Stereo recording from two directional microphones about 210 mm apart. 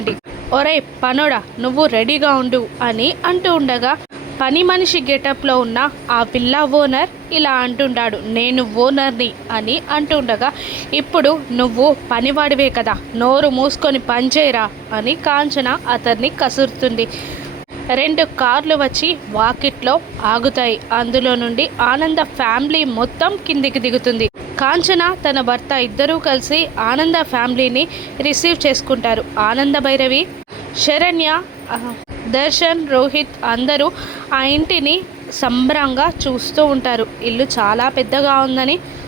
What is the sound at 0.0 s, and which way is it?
Speech, 10° right (ahead or behind).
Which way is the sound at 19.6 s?
10° right (ahead or behind).